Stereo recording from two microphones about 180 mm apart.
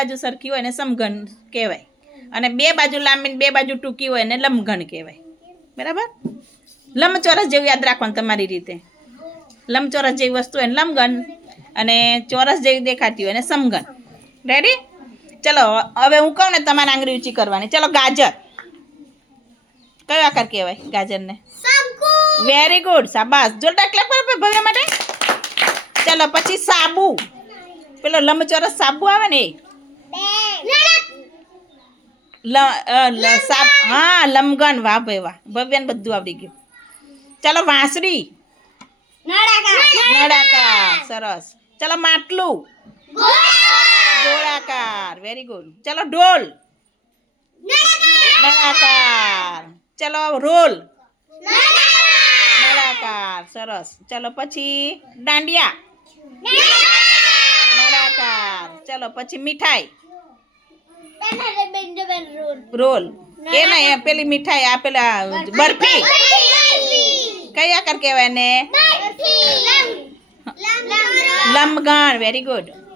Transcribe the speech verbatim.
બાજુ સરખી હોય ને સમઘન કહેવાય, અને બે બાજુ લાંબી બે બાજુ ટૂંકી હોય ને લંબઘન કહેવાય. બરાબર? લંબચોરસ જેવું યાદ રાખવાનું તમારી રીતે. લંબચોરસ જેવી વસ્તુ હોય ને લંબઘન, અને ચોરસ જેવી દેખાતી હોય ને સમઘન. રેડી? ચલો હવે હું કહું ને તમારે આંગળી ઊંચી કરવાની. ચલો ગાજર કયો આકાર કહેવાય ગાજરને? વેરી ગુડ, શાબાશ. જોરદાર ક્લેપ કરો ભવ્ય માટે. ચલો પછી સાબુ, પેલો લંબચોરસ સાબુ આવે ને એ હા લંબઘન. વાહ ભાઈ વાહ, ભવ્યને બધું આવડી ગયું. ચલો વાંસળી, નળાકાર, સરસ. ચલો માટલું, ગોળાકાર, વેરી ગુડ. ચલો ઢોલ, નળાકાર. ચલો રોલ, નળાકાર, સરસ. ચલો પછી દાંડિયા, નળાકાર. ચલો પછી મીઠાઈ, રોલ. એ નહીં પેલી મીઠાઈ, આ પેલા બરફી કઈ આકાર કહેવાય ને? લંબઘન, વેરી ગુડ.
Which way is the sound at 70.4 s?
Centre (ahead or behind).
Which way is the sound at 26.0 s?
Centre (ahead or behind).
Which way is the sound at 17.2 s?
10° right (ahead or behind).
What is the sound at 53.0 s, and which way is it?
A woman's voice, 5° left (ahead or behind).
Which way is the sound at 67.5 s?
Centre (ahead or behind).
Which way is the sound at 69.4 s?
50° left (ahead or behind).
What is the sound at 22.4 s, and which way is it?
Speech, 10° left (ahead or behind).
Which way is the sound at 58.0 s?
15° right (ahead or behind).